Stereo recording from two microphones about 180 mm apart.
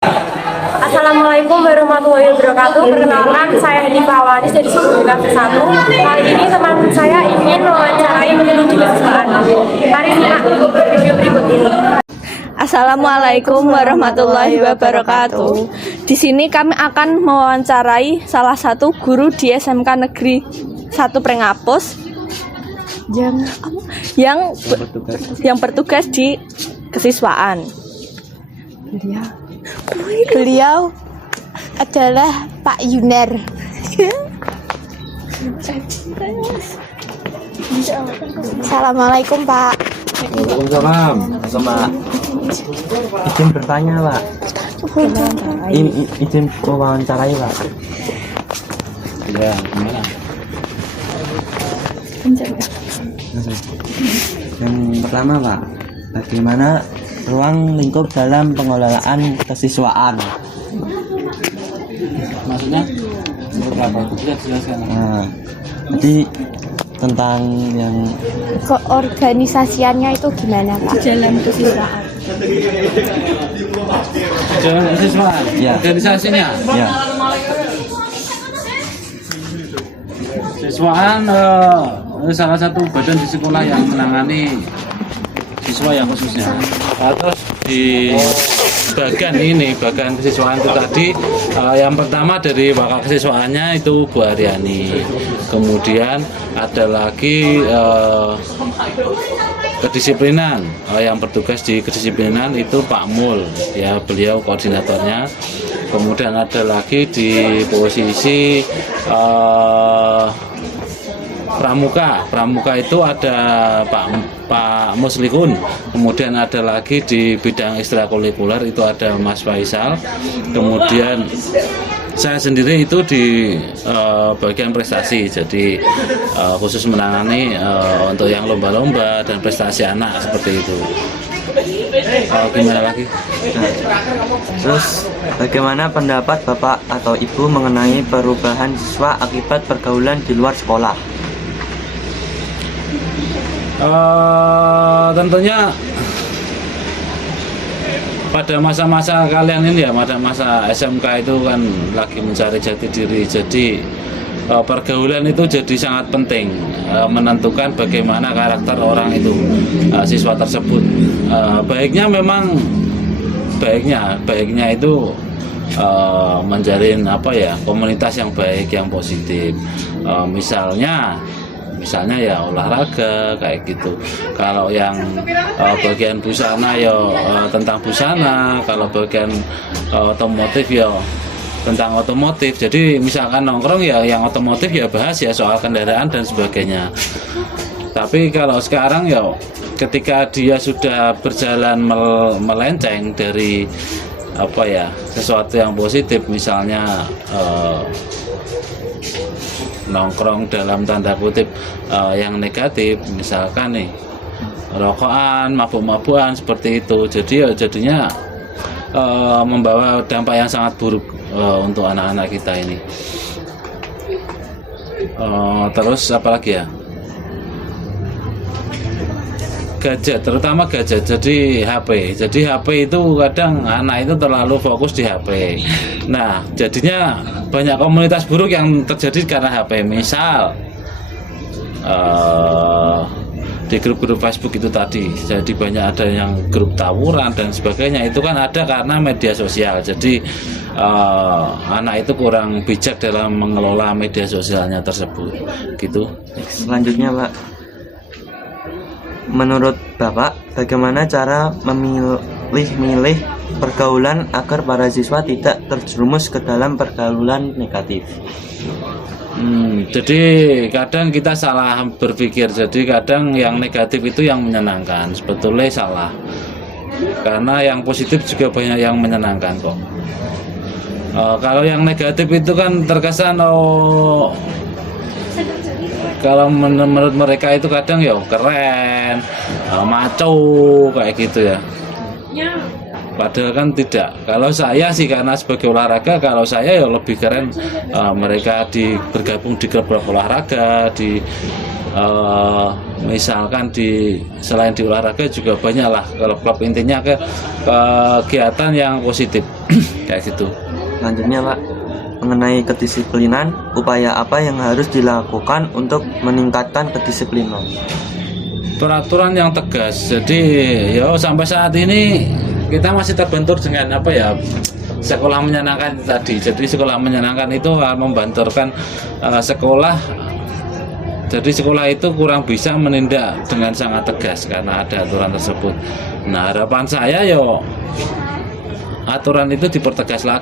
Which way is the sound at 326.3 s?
55° right (ahead or behind).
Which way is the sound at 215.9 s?
50° right (ahead or behind).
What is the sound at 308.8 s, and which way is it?
A man's voice, 60° right (ahead or behind).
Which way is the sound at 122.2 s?
60° right (ahead or behind).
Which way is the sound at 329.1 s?
50° right (ahead or behind).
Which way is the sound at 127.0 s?
55° right (ahead or behind).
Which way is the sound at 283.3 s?
55° right (ahead or behind).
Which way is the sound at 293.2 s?
55° right (ahead or behind).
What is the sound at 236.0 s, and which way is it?
Speech, 60° right (ahead or behind).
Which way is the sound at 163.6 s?
55° right (ahead or behind).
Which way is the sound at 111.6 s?
55° right (ahead or behind).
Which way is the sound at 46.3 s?
25° left (ahead or behind).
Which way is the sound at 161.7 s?
55° right (ahead or behind).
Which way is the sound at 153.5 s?
55° right (ahead or behind).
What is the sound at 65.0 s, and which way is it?
Speech, 50° right (ahead or behind).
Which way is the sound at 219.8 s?
55° right (ahead or behind).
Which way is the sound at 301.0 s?
10° left (ahead or behind).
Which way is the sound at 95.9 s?
55° right (ahead or behind).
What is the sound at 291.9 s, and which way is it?
Mantra, 55° right (ahead or behind).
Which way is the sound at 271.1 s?
55° right (ahead or behind).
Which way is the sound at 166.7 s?
55° right (ahead or behind).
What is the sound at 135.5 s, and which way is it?
Speech, 15° left (ahead or behind).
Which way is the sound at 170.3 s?
55° right (ahead or behind).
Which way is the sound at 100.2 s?
55° right (ahead or behind).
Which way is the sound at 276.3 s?
55° right (ahead or behind).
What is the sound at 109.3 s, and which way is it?
Mantra, 50° right (ahead or behind).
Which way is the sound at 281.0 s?
55° right (ahead or behind).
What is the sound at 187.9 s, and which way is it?
Speech, 55° right (ahead or behind).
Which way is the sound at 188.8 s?
55° right (ahead or behind).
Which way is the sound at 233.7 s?
65° right (ahead or behind).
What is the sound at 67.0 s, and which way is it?
Speech, 40° right (ahead or behind).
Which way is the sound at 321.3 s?
55° right (ahead or behind).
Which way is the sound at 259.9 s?
60° right (ahead or behind).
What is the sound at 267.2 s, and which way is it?
A man's voice, 55° right (ahead or behind).